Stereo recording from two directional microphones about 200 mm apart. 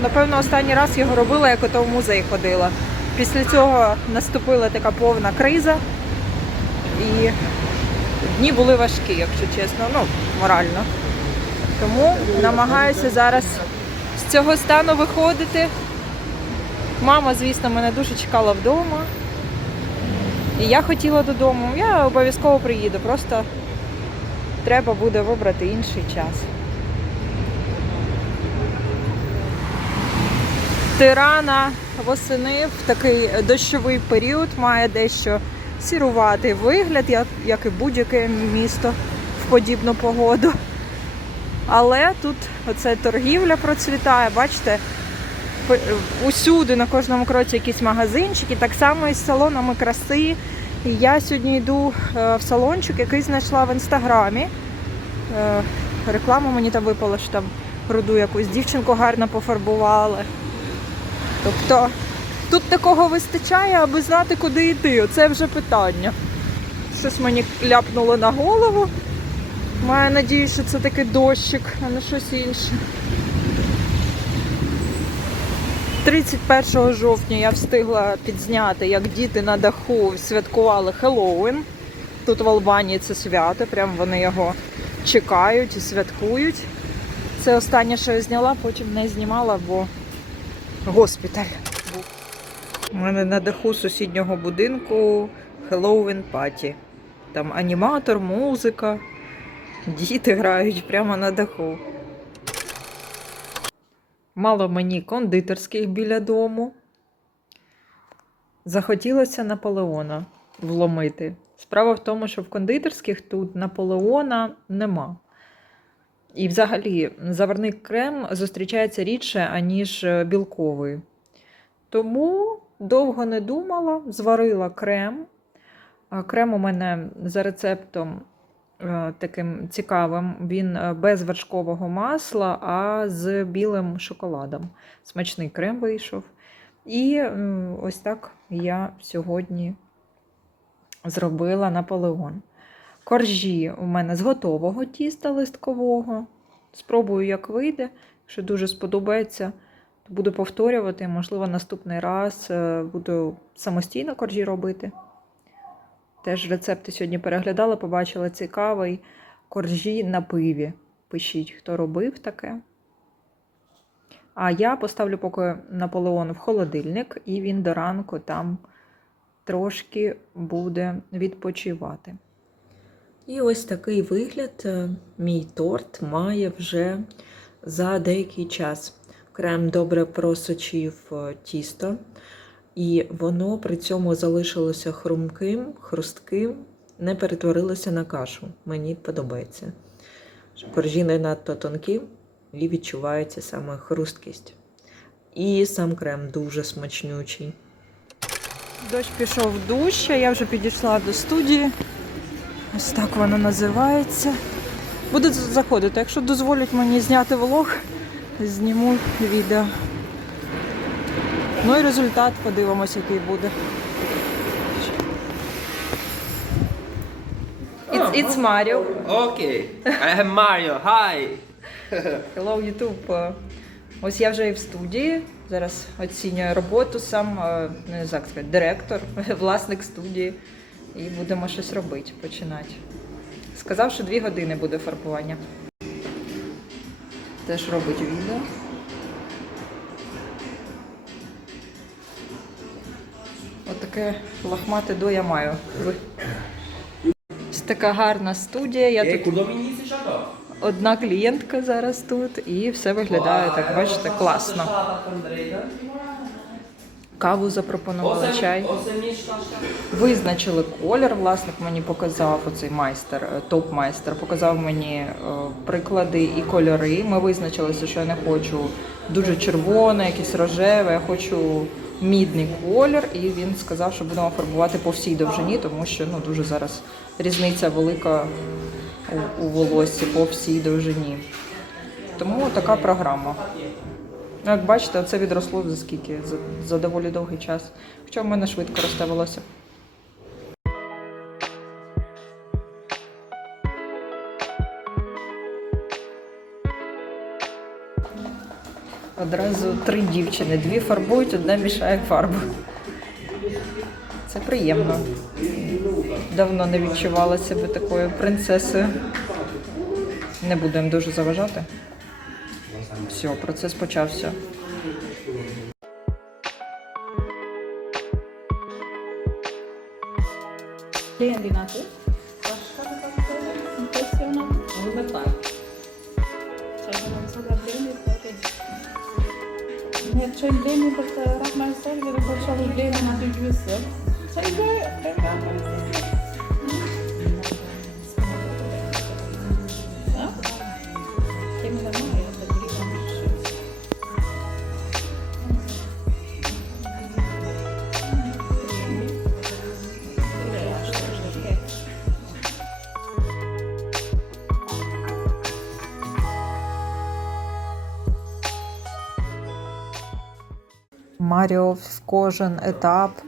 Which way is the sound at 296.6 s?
Centre (ahead or behind).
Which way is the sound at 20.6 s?
5° left (ahead or behind).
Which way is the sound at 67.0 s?
10° left (ahead or behind).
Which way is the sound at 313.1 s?
5° left (ahead or behind).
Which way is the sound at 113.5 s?
10° left (ahead or behind).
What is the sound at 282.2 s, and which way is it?
Speech, 5° left (ahead or behind).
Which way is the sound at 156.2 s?
10° left (ahead or behind).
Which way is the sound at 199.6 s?
10° left (ahead or behind).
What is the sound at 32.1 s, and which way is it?
Speech, 20° left (ahead or behind).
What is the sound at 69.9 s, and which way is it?
Speech, 15° left (ahead or behind).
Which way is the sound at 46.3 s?
Centre (ahead or behind).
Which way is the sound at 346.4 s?
5° left (ahead or behind).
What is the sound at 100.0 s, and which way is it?
Speech, 10° left (ahead or behind).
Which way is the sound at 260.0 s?
5° left (ahead or behind).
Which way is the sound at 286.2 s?
25° left (ahead or behind).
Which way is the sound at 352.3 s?
5° left (ahead or behind).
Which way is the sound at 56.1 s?
15° left (ahead or behind).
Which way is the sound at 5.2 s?
10° left (ahead or behind).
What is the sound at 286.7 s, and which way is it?
Speech, 5° left (ahead or behind).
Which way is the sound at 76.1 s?
10° left (ahead or behind).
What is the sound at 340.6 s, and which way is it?
Music, 5° left (ahead or behind).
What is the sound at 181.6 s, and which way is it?
Speech, centre (ahead or behind).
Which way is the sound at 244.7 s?
10° left (ahead or behind).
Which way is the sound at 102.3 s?
Centre (ahead or behind).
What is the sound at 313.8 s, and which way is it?
A woman's voice, 5° left (ahead or behind).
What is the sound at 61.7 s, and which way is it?
Speech, 20° left (ahead or behind).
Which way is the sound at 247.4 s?
5° right (ahead or behind).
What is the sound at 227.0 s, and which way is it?
Speech, 5° left (ahead or behind).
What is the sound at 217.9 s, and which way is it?
A woman's voice, 5° left (ahead or behind).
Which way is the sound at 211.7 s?
25° left (ahead or behind).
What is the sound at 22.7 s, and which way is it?
Speech, centre (ahead or behind).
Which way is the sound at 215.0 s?
25° left (ahead or behind).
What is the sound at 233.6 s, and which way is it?
Speech, 5° left (ahead or behind).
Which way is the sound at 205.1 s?
20° left (ahead or behind).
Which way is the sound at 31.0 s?
5° left (ahead or behind).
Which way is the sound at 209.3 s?
15° left (ahead or behind).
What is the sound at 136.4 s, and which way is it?
Speech, 10° left (ahead or behind).